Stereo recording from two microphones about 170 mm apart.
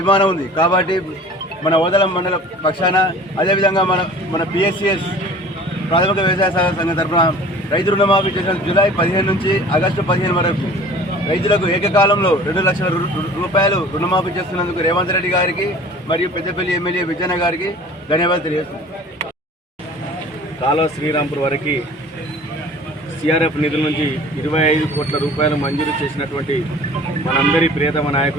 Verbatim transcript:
అభిమానం ఉంది కాబట్టి మన ఓదెల మండల పక్షాన అదేవిధంగా మన మన పిఎస్సిఎస్ ప్రాథమిక వ్యవసాయ సహకార సంఘం తరఫున రైతు రుణమాఫీ చేసిన జూలై పదిహేను నుంచి ఆగస్టు పదిహేను వరకు రైతులకు ఏకకాలంలో రెండు లక్షల రూపాయలు రుణమాఫీ చేస్తున్నందుకు రేవంత్ రెడ్డి గారికి మరియు పెద్దపల్లి ఎమ్మెల్యే విజయన్న గారికి ధన్యవాదాలు తెలియజేస్తున్నాను. కాలువ శ్రీరాంపూర్ వరకు సిఆర్ఎఫ్ నిధుల నుంచి ఇరవై ఐదు కోట్ల రూపాయలు మంజూరు చేసినటువంటి మనందరి ప్రియతమ నాయకులు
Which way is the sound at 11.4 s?
30° left (ahead or behind).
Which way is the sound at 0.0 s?
30° left (ahead or behind).